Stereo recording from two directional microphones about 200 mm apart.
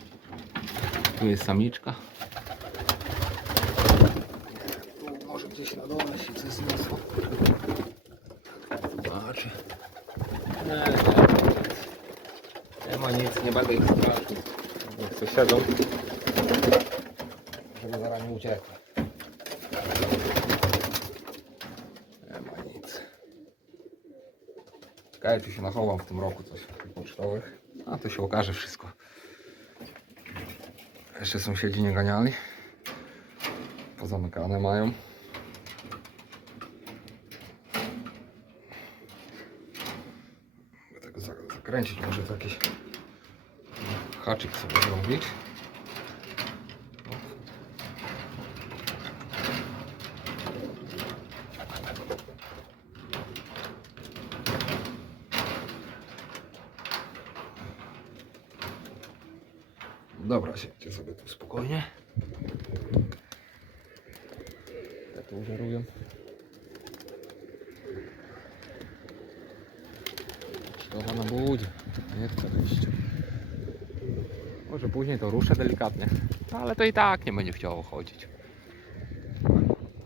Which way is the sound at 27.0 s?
5° left (ahead or behind).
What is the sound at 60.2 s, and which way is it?
Speech, 5° left (ahead or behind).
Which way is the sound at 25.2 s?
15° left (ahead or behind).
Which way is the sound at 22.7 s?
20° left (ahead or behind).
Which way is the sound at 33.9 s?
15° right (ahead or behind).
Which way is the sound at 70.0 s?
60° left (ahead or behind).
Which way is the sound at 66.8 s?
40° left (ahead or behind).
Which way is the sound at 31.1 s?
5° right (ahead or behind).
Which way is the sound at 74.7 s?
15° right (ahead or behind).